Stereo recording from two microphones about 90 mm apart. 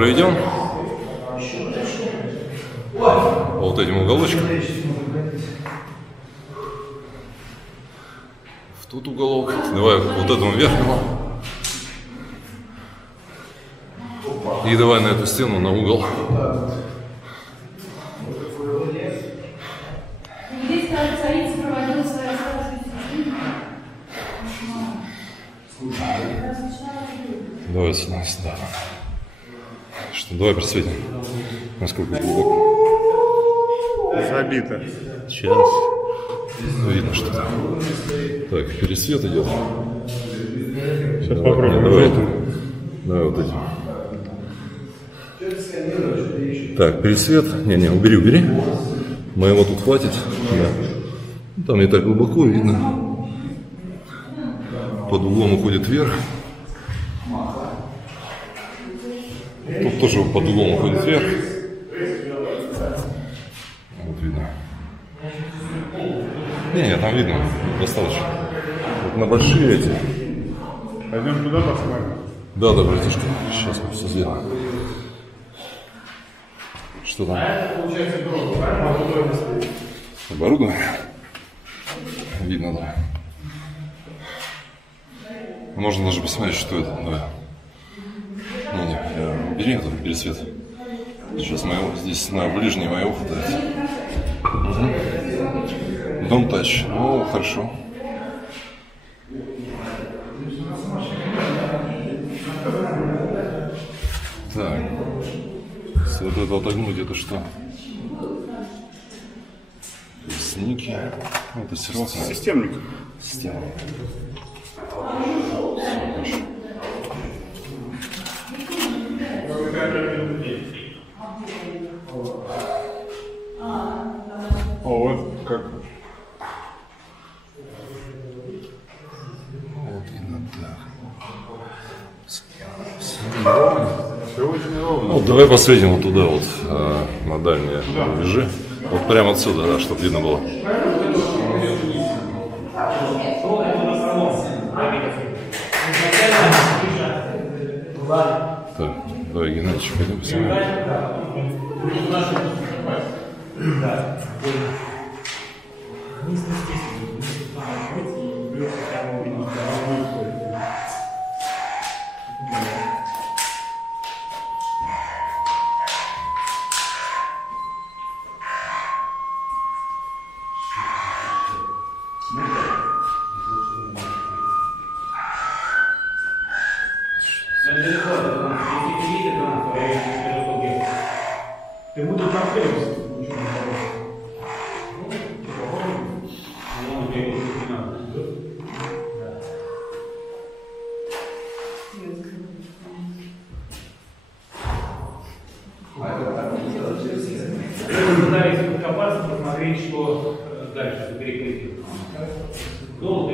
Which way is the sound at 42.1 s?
5° right (ahead or behind).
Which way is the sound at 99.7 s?
Centre (ahead or behind).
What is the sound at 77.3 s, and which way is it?
A man's voice, 15° right (ahead or behind).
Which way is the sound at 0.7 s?
Centre (ahead or behind).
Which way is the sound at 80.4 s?
20° right (ahead or behind).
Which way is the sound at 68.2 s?
5° right (ahead or behind).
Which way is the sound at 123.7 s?
5° right (ahead or behind).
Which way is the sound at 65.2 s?
Centre (ahead or behind).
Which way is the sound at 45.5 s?
Centre (ahead or behind).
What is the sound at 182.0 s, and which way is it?
Speech, centre (ahead or behind).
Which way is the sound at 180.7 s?
Centre (ahead or behind).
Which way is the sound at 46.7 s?
20° right (ahead or behind).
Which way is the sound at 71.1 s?
10° right (ahead or behind).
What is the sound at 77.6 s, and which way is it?
A man's voice, centre (ahead or behind).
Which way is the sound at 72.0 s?
10° right (ahead or behind).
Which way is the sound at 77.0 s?
20° right (ahead or behind).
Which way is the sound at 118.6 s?
10° left (ahead or behind).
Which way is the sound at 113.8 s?
Centre (ahead or behind).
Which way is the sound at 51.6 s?
10° right (ahead or behind).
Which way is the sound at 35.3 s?
15° right (ahead or behind).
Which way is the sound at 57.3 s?
Centre (ahead or behind).